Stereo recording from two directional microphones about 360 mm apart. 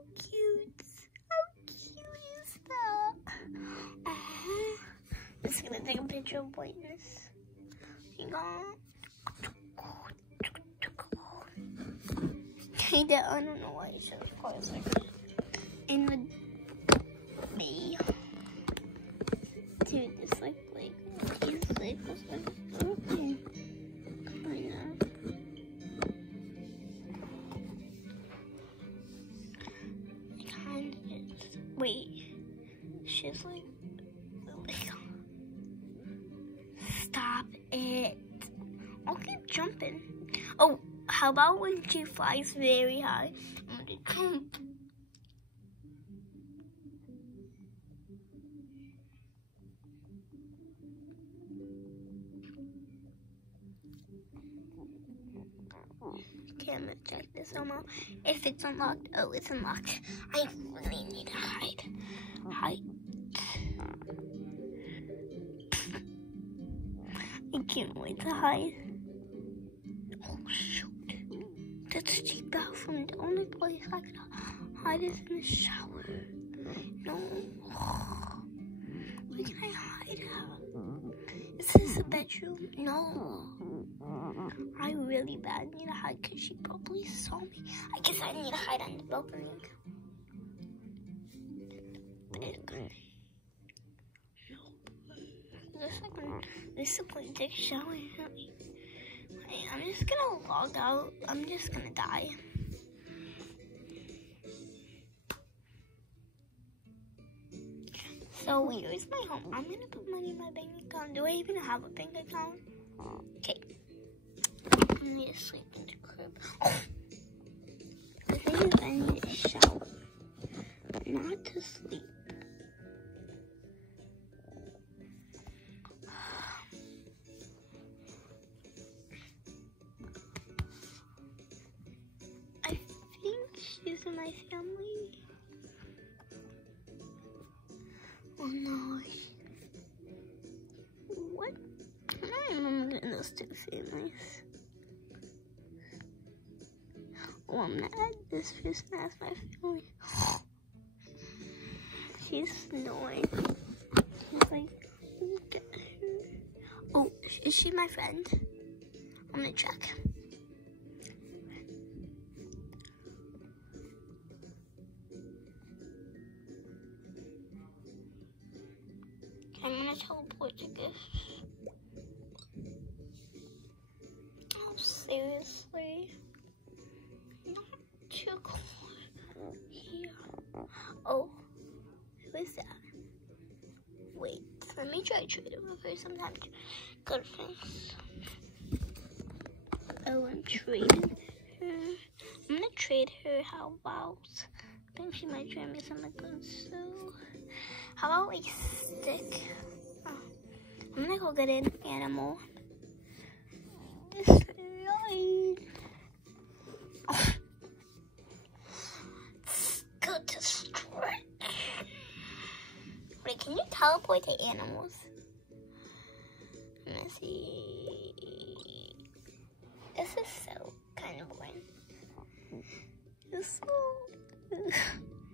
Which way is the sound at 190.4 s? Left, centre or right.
Centre.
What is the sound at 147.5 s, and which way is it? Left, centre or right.
A child's voice, centre.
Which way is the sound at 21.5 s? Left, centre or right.
Centre.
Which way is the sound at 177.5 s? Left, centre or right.
Centre.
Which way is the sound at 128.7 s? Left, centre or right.
Centre.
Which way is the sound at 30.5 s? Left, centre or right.
Centre.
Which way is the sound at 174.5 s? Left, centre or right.
Centre.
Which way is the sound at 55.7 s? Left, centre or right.
Centre.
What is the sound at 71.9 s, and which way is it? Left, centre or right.
Speech, centre.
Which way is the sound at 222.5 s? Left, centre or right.
Centre.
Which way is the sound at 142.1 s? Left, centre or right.
Centre.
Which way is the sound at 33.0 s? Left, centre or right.
Centre.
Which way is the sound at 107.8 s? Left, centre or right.
Centre.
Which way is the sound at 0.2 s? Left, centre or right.
Centre.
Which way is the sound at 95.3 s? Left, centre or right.
Centre.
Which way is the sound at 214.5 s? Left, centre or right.
Centre.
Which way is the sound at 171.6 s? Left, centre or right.
Right.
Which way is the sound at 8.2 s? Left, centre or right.
Centre.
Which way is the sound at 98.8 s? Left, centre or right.
Centre.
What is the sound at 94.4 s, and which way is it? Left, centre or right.
Whispering, centre.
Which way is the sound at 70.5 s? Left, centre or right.
Centre.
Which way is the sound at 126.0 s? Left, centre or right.
Centre.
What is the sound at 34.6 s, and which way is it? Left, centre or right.
Music, centre.